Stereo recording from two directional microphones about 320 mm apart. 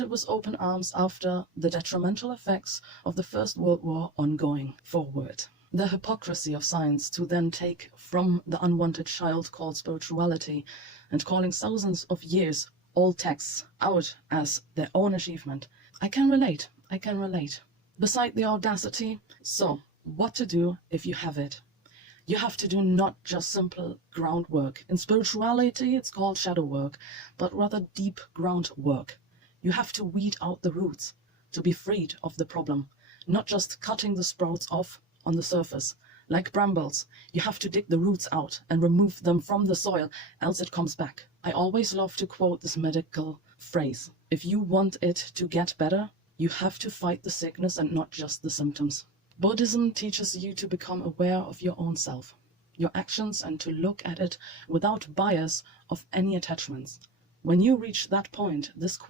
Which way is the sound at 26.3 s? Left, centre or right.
Right.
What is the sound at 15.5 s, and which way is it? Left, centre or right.
Speech, right.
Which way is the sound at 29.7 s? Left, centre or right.
Right.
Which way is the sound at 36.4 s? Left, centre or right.
Right.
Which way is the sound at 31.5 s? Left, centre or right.
Right.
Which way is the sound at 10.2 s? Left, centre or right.
Right.